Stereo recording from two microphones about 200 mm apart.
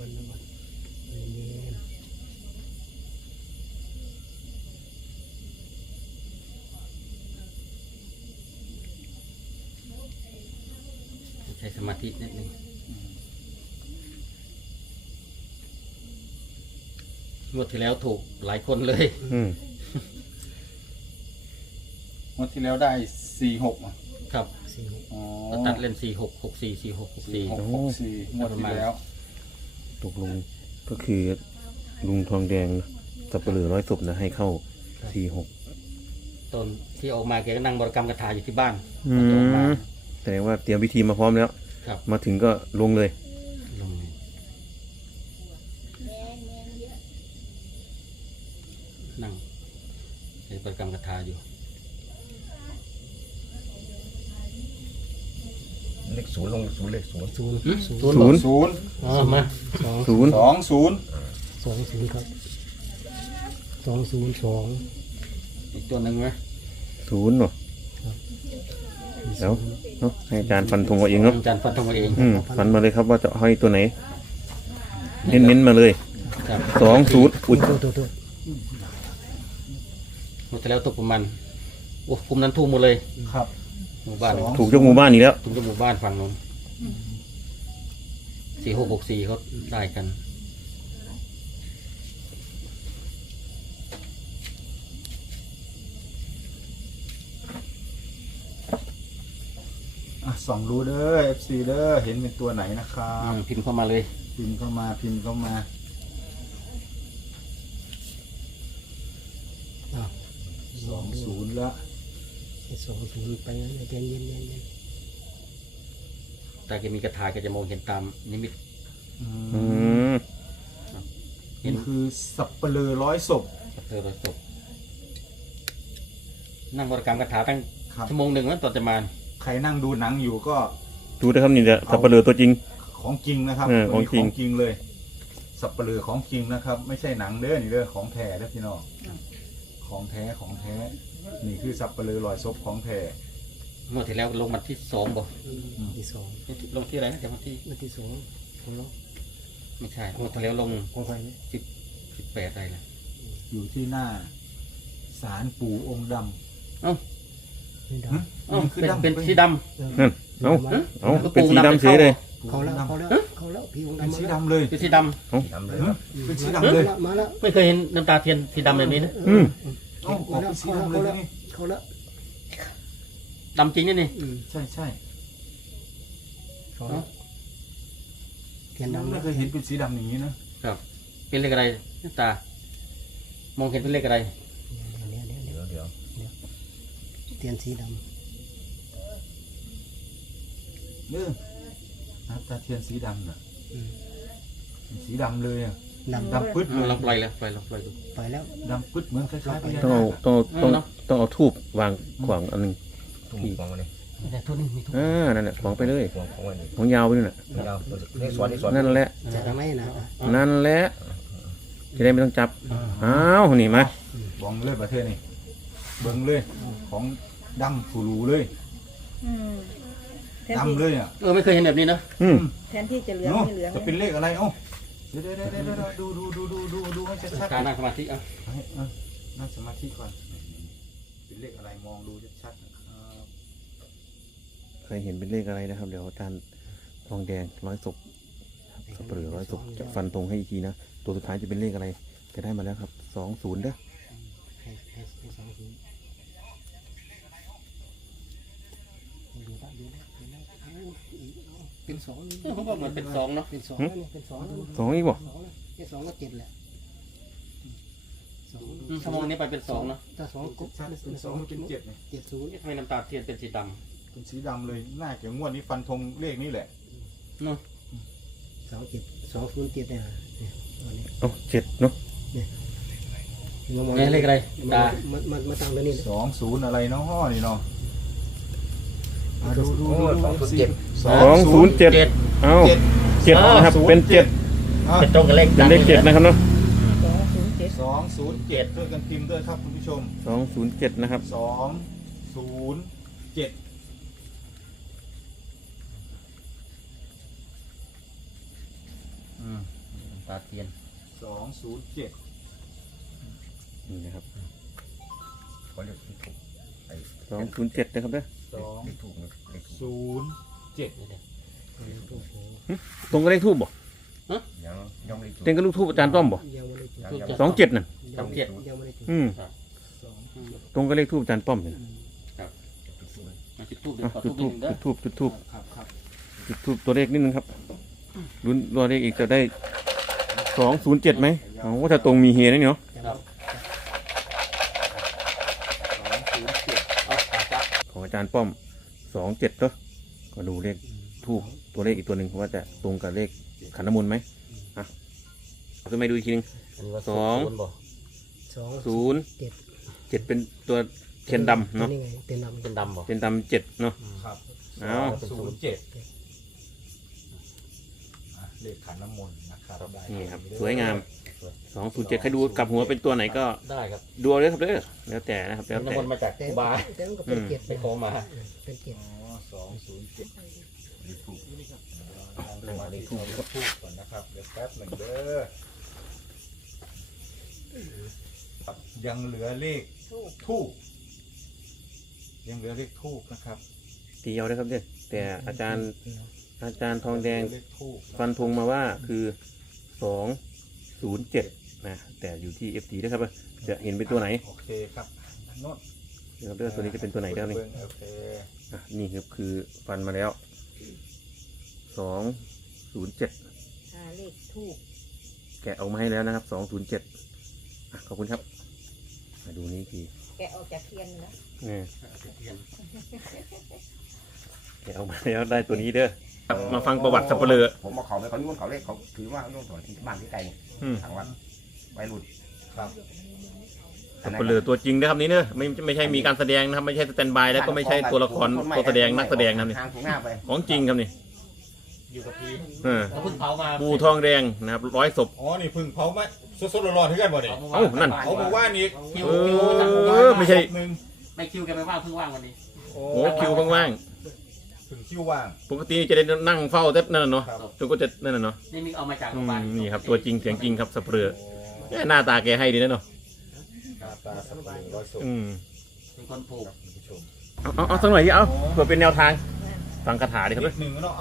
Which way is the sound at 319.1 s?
10° right (ahead or behind).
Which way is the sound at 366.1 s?
35° right (ahead or behind).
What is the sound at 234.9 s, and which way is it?
Speech, 10° right (ahead or behind).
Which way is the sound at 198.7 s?
15° left (ahead or behind).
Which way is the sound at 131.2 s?
15° right (ahead or behind).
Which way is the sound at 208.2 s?
10° right (ahead or behind).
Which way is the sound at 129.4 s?
15° left (ahead or behind).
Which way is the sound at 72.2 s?
10° right (ahead or behind).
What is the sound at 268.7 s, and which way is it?
Speech, 60° right (ahead or behind).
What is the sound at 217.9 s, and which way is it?
Speech, 10° left (ahead or behind).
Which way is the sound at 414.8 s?
5° right (ahead or behind).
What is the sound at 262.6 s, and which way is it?
Speech, 50° right (ahead or behind).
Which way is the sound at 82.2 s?
50° right (ahead or behind).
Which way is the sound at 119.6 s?
10° right (ahead or behind).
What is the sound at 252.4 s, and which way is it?
Speech, 35° right (ahead or behind).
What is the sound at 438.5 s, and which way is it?
Speech, 30° left (ahead or behind).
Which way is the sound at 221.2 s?
55° right (ahead or behind).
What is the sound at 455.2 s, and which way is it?
A man's voice, centre (ahead or behind).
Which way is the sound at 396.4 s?
5° right (ahead or behind).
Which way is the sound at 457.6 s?
Centre (ahead or behind).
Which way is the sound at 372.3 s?
10° left (ahead or behind).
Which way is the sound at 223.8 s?
15° left (ahead or behind).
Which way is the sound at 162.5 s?
65° right (ahead or behind).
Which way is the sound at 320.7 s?
10° right (ahead or behind).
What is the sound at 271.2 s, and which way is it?
Insect, 5° right (ahead or behind).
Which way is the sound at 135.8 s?
15° left (ahead or behind).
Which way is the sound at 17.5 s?
65° right (ahead or behind).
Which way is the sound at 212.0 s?
5° right (ahead or behind).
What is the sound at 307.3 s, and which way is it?
A man's voice, 10° right (ahead or behind).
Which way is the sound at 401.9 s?
15° right (ahead or behind).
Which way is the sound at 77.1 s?
10° left (ahead or behind).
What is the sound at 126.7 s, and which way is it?
Speech, 55° right (ahead or behind).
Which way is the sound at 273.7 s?
55° right (ahead or behind).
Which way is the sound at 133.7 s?
10° right (ahead or behind).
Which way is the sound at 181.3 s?
55° right (ahead or behind).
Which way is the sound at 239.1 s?
20° right (ahead or behind).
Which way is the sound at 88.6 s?
50° right (ahead or behind).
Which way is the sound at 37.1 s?
45° right (ahead or behind).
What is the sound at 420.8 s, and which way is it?
A man's voice, centre (ahead or behind).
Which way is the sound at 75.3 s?
10° right (ahead or behind).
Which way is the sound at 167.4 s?
35° right (ahead or behind).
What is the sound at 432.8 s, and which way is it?
A man's voice, 5° left (ahead or behind).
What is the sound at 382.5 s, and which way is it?
Speech, 25° left (ahead or behind).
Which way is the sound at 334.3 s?
5° right (ahead or behind).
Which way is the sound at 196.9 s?
55° right (ahead or behind).